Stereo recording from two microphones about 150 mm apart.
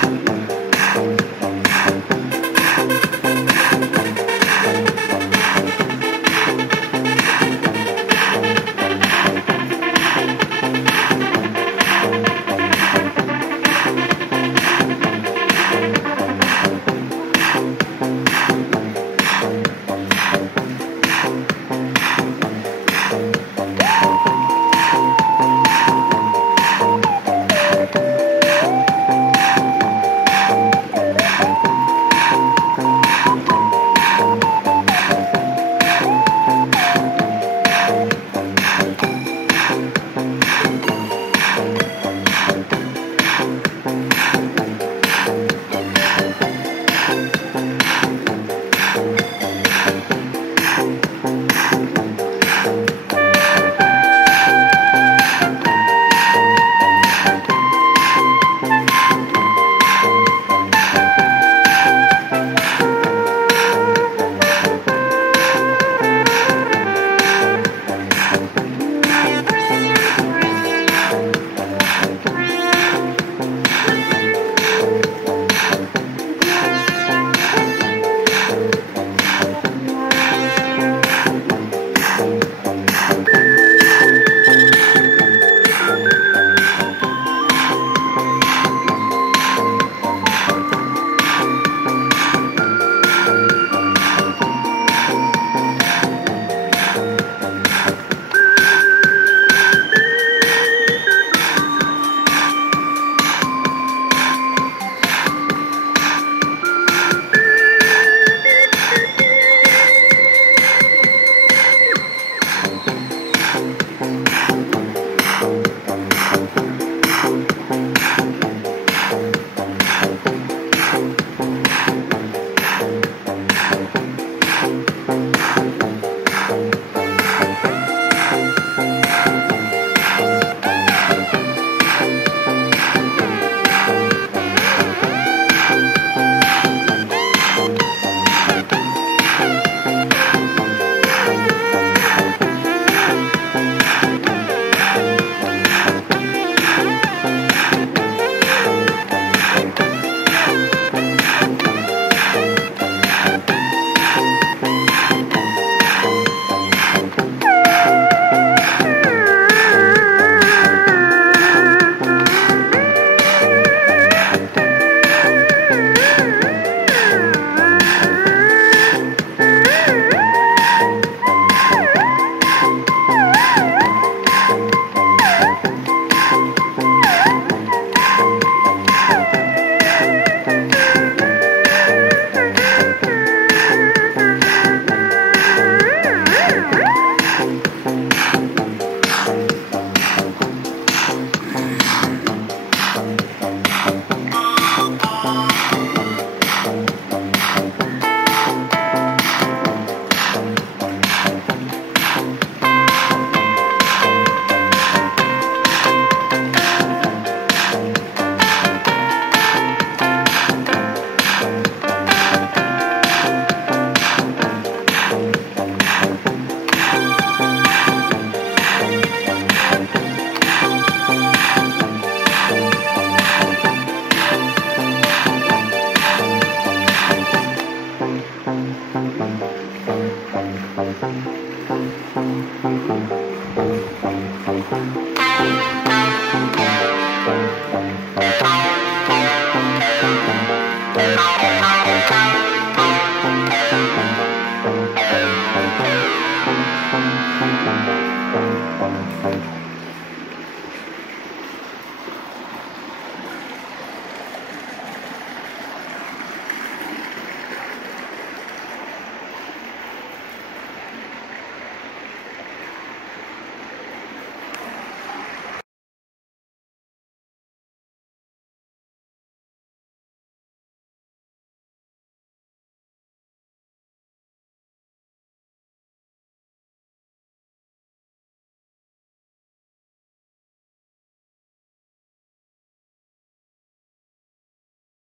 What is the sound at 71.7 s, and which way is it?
Music, 10° right (ahead or behind).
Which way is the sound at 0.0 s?
20° right (ahead or behind).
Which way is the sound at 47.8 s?
5° right (ahead or behind).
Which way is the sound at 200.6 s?
10° right (ahead or behind).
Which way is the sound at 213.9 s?
Centre (ahead or behind).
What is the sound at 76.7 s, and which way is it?
Music, 15° right (ahead or behind).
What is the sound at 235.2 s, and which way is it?
Music, centre (ahead or behind).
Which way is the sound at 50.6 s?
20° right (ahead or behind).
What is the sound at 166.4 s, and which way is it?
Music, 25° right (ahead or behind).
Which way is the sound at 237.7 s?
10° right (ahead or behind).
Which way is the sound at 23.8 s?
20° right (ahead or behind).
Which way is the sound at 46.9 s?
10° right (ahead or behind).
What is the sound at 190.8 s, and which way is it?
Music, 40° left (ahead or behind).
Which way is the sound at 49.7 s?
5° right (ahead or behind).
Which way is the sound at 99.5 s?
20° right (ahead or behind).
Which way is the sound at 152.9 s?
10° right (ahead or behind).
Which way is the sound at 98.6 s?
20° right (ahead or behind).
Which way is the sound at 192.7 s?
5° left (ahead or behind).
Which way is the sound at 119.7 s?
15° right (ahead or behind).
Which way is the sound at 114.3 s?
15° right (ahead or behind).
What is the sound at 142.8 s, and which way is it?
Music, 10° right (ahead or behind).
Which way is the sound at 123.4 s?
15° right (ahead or behind).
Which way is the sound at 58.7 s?
5° right (ahead or behind).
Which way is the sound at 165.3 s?
30° right (ahead or behind).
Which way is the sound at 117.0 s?
20° right (ahead or behind).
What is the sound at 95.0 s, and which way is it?
Music, 20° right (ahead or behind).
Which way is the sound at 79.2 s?
15° right (ahead or behind).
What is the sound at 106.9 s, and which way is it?
Music, 20° right (ahead or behind).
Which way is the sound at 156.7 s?
10° right (ahead or behind).